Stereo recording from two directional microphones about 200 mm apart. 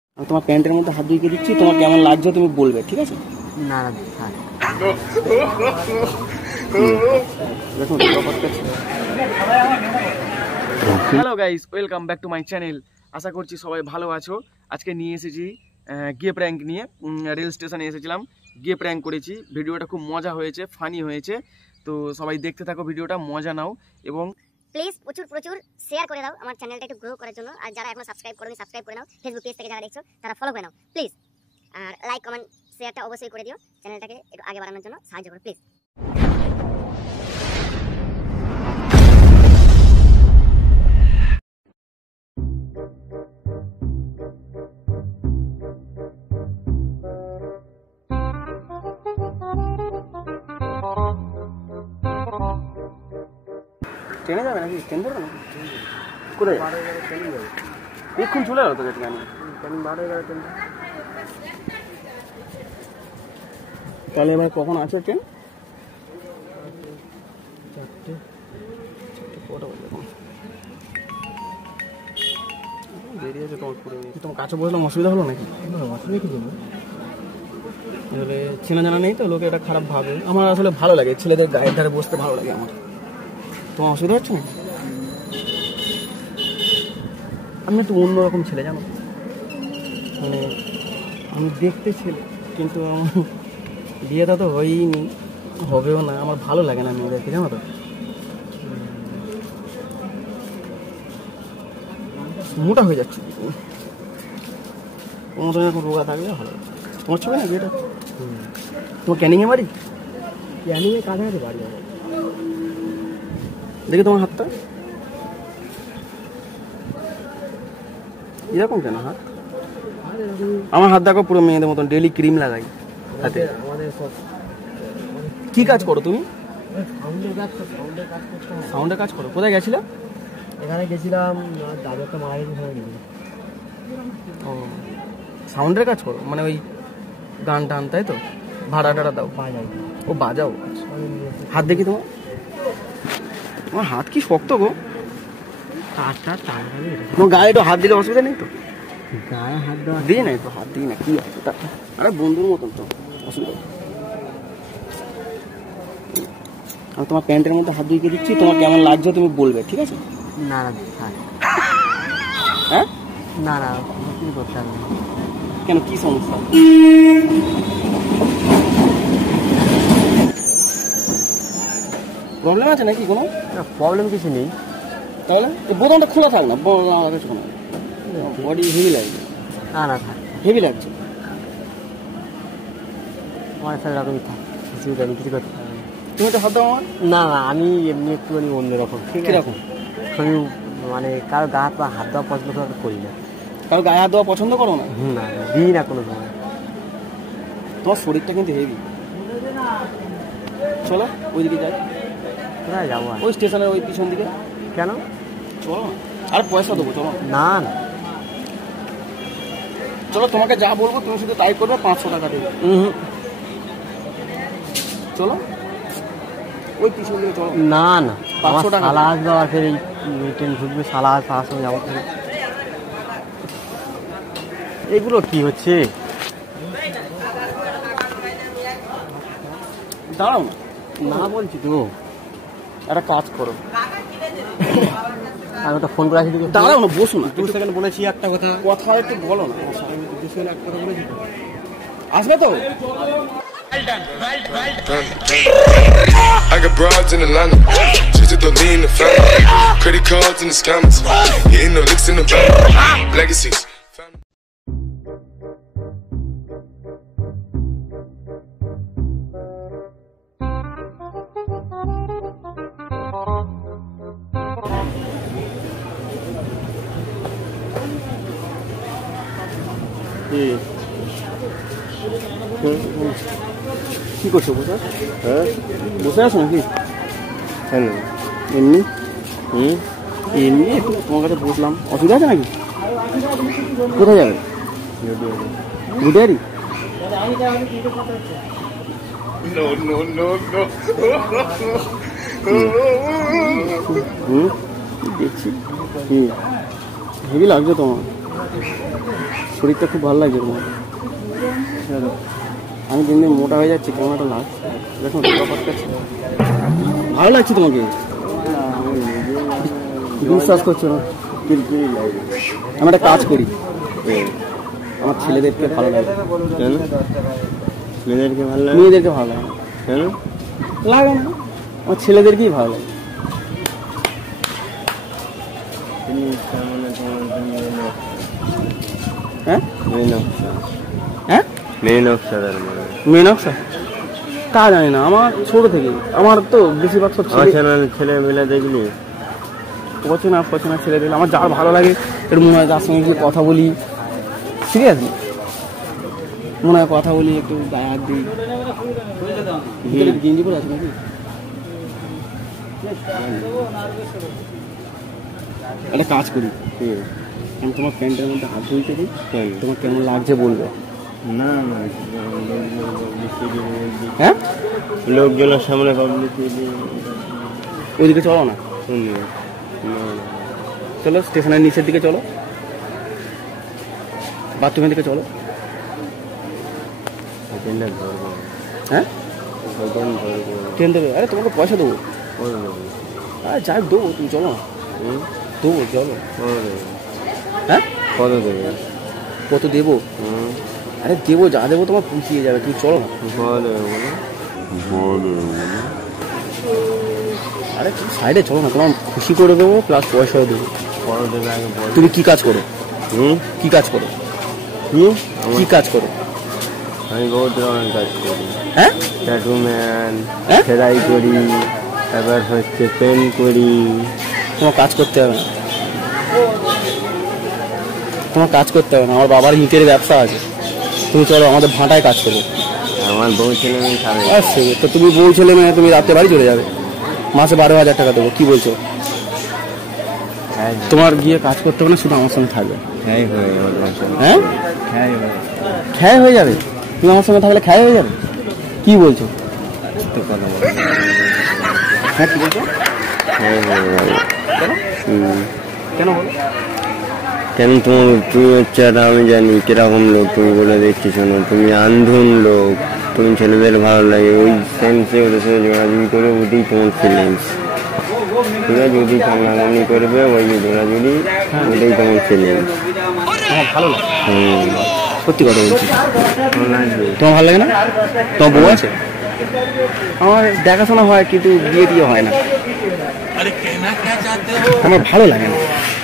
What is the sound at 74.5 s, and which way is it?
Speech, 35° right (ahead or behind).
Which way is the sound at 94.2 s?
40° right (ahead or behind).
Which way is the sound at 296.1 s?
15° right (ahead or behind).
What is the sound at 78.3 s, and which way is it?
Speech, 40° right (ahead or behind).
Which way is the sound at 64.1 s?
35° left (ahead or behind).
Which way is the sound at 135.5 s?
10° right (ahead or behind).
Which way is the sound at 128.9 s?
30° right (ahead or behind).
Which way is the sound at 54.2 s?
15° left (ahead or behind).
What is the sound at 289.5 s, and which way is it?
Speech, centre (ahead or behind).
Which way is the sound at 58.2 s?
5° right (ahead or behind).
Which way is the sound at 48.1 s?
Centre (ahead or behind).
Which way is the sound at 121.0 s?
20° right (ahead or behind).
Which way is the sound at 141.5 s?
10° right (ahead or behind).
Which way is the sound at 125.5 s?
15° right (ahead or behind).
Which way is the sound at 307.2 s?
40° right (ahead or behind).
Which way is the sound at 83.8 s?
35° right (ahead or behind).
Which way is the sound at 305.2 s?
Centre (ahead or behind).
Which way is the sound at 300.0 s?
25° right (ahead or behind).